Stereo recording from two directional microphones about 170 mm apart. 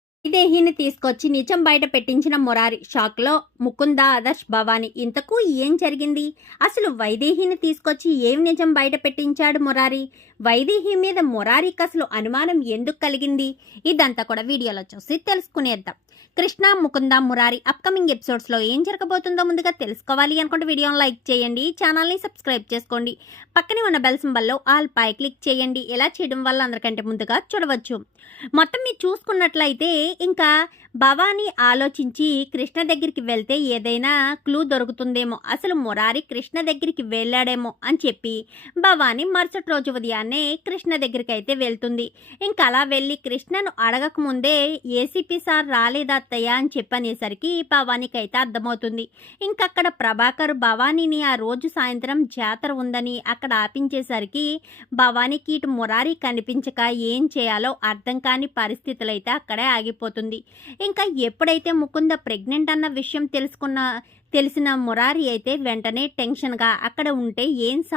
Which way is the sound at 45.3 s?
10° left (ahead or behind).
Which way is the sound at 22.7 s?
15° left (ahead or behind).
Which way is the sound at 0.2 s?
20° left (ahead or behind).